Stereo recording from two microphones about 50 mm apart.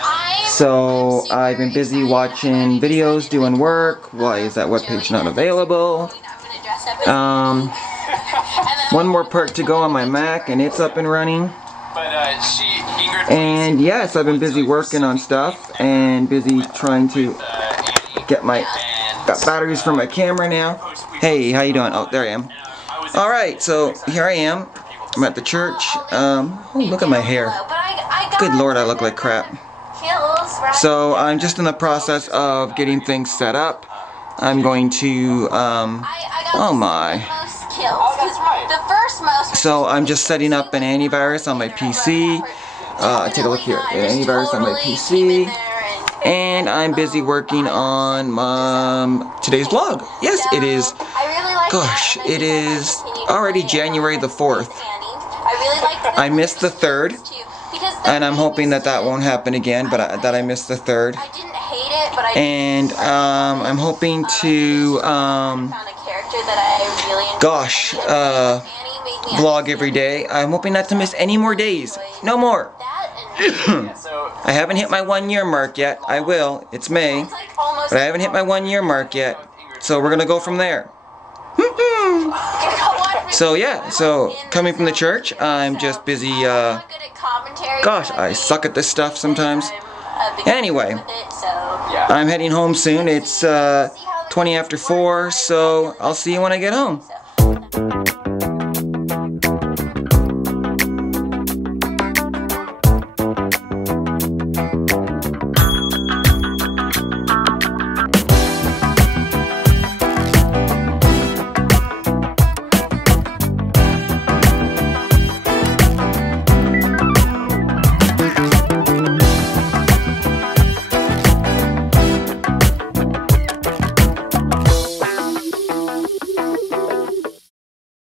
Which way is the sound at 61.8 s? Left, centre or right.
Centre.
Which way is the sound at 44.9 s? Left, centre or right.
Centre.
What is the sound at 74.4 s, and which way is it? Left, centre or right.
Speech, centre.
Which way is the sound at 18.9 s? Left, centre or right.
Centre.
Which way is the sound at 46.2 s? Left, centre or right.
Right.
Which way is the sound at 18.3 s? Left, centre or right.
Left.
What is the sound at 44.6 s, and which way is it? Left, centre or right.
Speech, centre.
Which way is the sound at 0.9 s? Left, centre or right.
Centre.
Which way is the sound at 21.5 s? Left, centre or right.
Right.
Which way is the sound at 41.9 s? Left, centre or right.
Right.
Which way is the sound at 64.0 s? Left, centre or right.
Centre.